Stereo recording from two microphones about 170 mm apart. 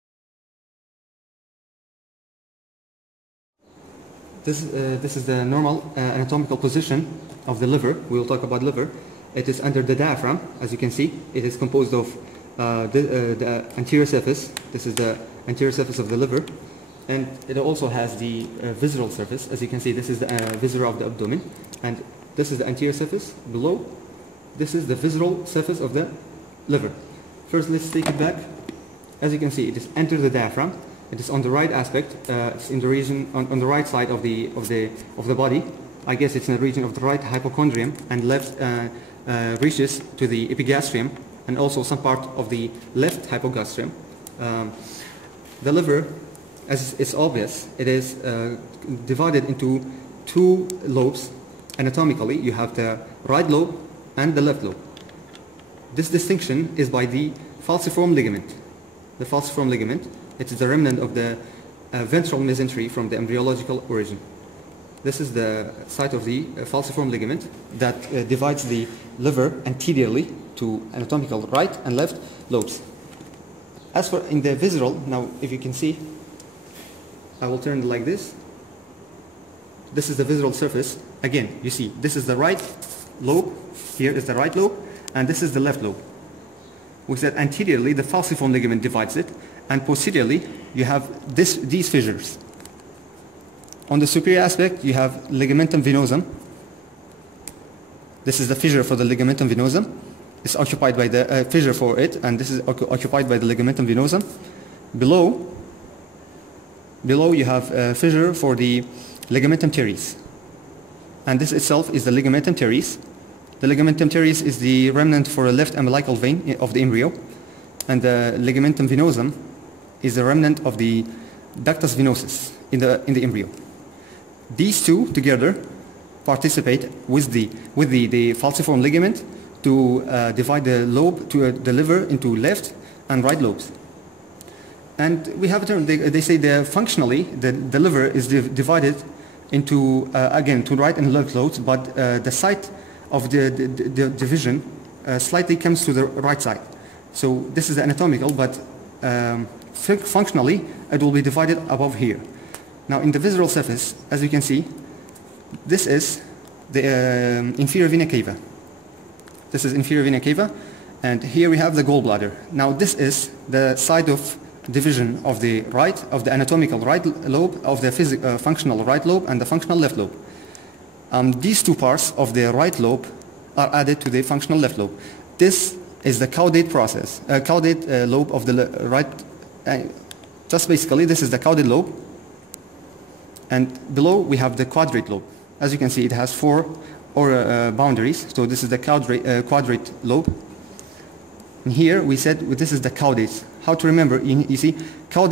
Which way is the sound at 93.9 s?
55° right (ahead or behind).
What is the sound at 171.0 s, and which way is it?
A man's voice, 75° right (ahead or behind).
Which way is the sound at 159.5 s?
80° right.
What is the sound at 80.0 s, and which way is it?
A man's voice, 75° right (ahead or behind).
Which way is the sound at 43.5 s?
75° right (ahead or behind).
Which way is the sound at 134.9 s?
85° right.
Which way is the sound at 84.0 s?
60° right (ahead or behind).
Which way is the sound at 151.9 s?
90° right.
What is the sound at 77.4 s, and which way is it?
A man's voice, 75° right (ahead or behind).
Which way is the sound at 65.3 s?
75° right (ahead or behind).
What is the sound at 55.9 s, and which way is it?
A man's voice, 75° right (ahead or behind).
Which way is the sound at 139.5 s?
75° right (ahead or behind).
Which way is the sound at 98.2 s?
70° right (ahead or behind).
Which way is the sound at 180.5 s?
75° right (ahead or behind).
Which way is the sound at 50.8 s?
80° right.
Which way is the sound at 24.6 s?
60° right (ahead or behind).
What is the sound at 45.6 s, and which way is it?
A man's voice, 75° right (ahead or behind).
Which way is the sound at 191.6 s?
80° right.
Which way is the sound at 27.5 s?
60° right (ahead or behind).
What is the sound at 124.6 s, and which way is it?
A man's voice, 75° right (ahead or behind).